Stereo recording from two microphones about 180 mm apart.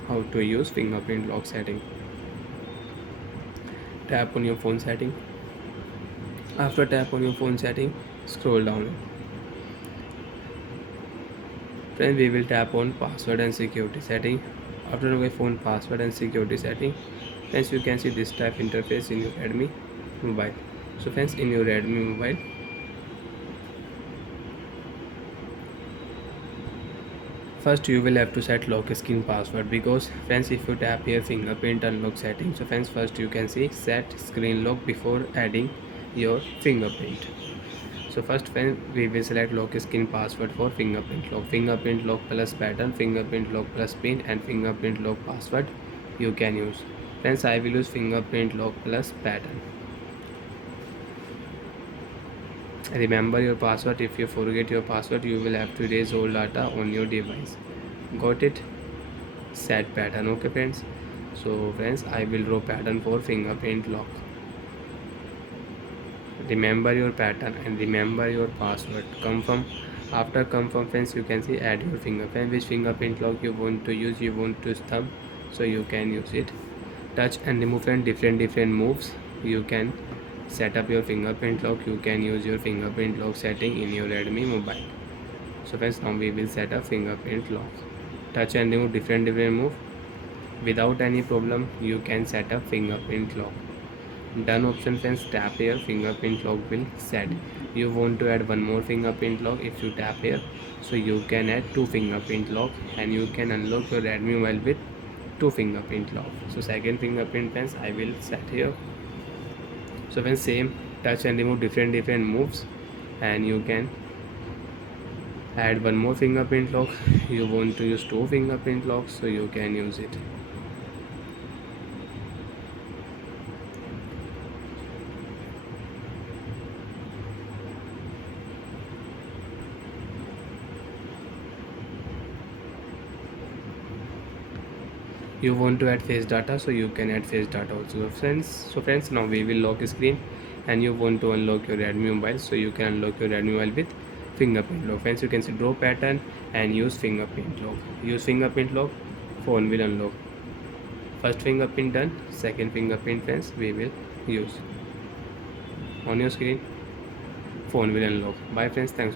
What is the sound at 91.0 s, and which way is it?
Speech, 60° right (ahead or behind).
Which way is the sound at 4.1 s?
50° right (ahead or behind).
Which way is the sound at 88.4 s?
60° right (ahead or behind).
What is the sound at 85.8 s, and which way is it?
Speech, 55° right (ahead or behind).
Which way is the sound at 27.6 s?
50° right (ahead or behind).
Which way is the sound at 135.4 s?
55° right (ahead or behind).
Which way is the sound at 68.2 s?
60° right (ahead or behind).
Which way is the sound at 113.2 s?
55° right (ahead or behind).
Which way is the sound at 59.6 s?
55° right (ahead or behind).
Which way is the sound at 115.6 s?
55° right (ahead or behind).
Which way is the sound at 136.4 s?
55° right (ahead or behind).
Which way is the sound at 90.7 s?
60° right (ahead or behind).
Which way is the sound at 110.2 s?
55° right (ahead or behind).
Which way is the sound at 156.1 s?
55° right (ahead or behind).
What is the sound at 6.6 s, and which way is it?
Speech, 55° right (ahead or behind).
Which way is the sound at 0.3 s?
50° right (ahead or behind).